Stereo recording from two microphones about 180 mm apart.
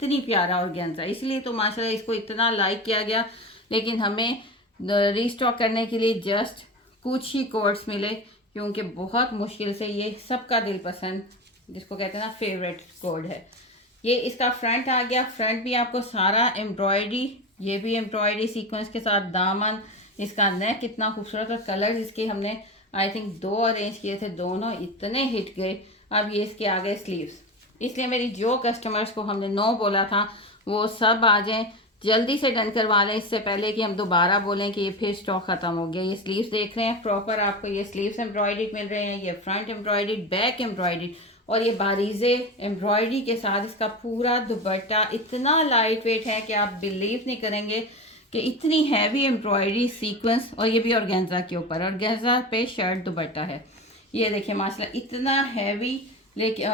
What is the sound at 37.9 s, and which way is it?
A woman's voice, 45° left (ahead or behind).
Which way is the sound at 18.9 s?
35° left (ahead or behind).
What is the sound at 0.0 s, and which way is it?
Speech, 35° left (ahead or behind).